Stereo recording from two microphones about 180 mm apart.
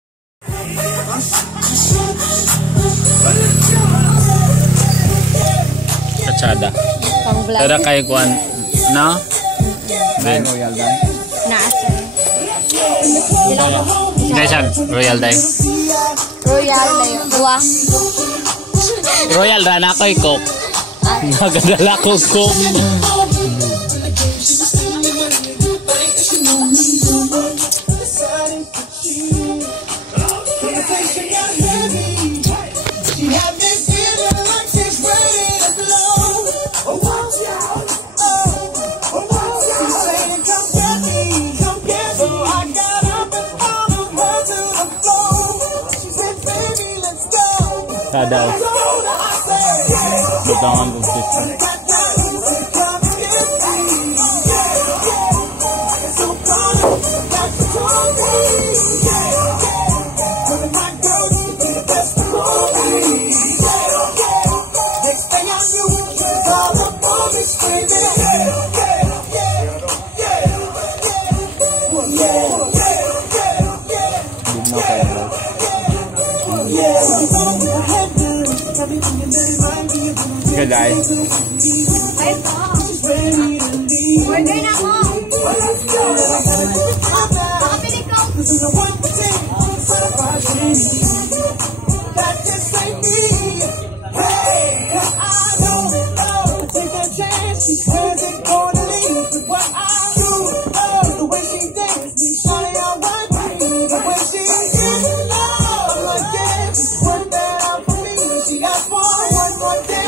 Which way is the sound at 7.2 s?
25° right (ahead or behind).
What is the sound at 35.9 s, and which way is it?
Music, 40° right (ahead or behind).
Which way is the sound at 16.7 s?
5° right (ahead or behind).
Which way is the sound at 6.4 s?
10° right (ahead or behind).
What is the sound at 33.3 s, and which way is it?
Music, 60° right (ahead or behind).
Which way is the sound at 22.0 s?
40° left (ahead or behind).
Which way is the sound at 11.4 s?
40° right (ahead or behind).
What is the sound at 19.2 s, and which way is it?
Speech, 35° left (ahead or behind).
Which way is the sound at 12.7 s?
40° right (ahead or behind).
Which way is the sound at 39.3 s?
15° right (ahead or behind).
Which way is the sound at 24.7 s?
50° left (ahead or behind).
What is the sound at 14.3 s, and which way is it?
Speech, centre (ahead or behind).